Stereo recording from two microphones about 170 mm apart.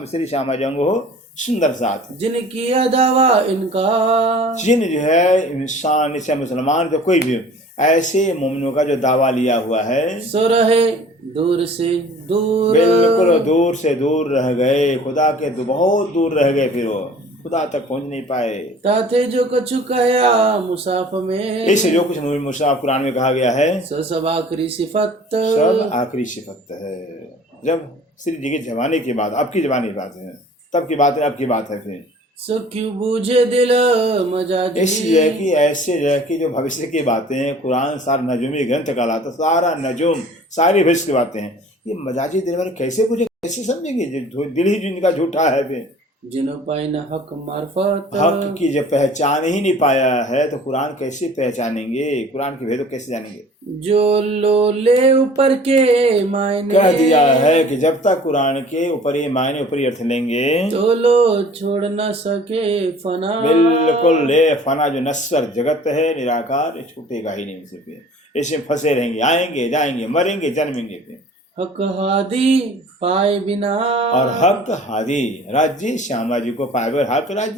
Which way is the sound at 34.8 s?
45° left (ahead or behind).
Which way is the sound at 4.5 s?
45° left (ahead or behind).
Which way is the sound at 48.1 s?
45° left (ahead or behind).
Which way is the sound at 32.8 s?
40° right (ahead or behind).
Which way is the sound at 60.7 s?
35° right (ahead or behind).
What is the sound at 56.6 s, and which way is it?
Speech, 45° left (ahead or behind).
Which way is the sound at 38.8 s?
45° left (ahead or behind).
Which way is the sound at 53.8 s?
35° right (ahead or behind).